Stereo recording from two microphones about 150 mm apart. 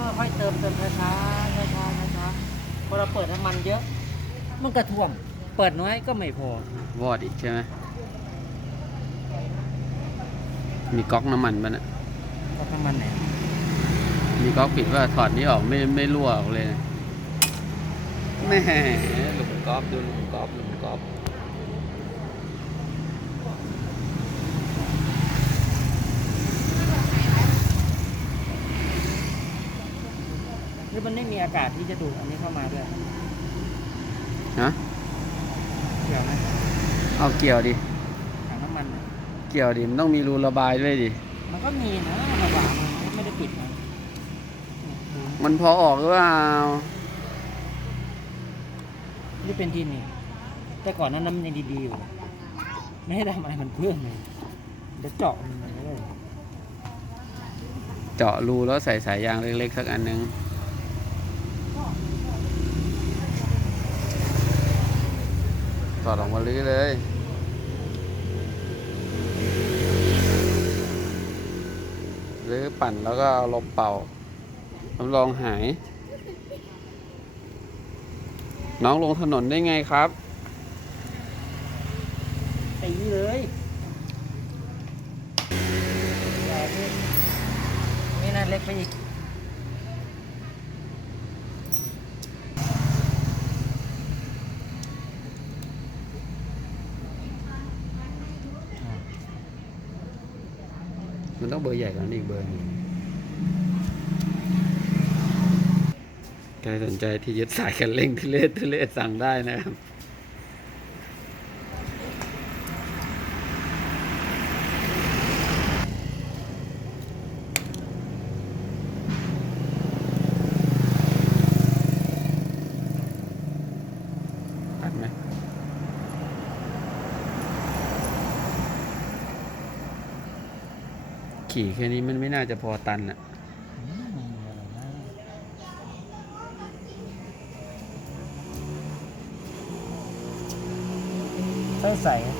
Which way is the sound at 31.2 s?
65° left (ahead or behind).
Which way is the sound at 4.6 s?
65° left (ahead or behind).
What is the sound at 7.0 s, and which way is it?
Speech, 5° right (ahead or behind).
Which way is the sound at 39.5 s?
20° left (ahead or behind).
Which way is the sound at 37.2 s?
15° left (ahead or behind).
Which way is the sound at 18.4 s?
20° left (ahead or behind).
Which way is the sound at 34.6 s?
10° left (ahead or behind).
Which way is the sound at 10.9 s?
Centre (ahead or behind).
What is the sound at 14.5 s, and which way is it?
Speech, 5° left (ahead or behind).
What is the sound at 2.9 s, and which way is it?
Speech, 35° left (ahead or behind).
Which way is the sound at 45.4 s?
15° left (ahead or behind).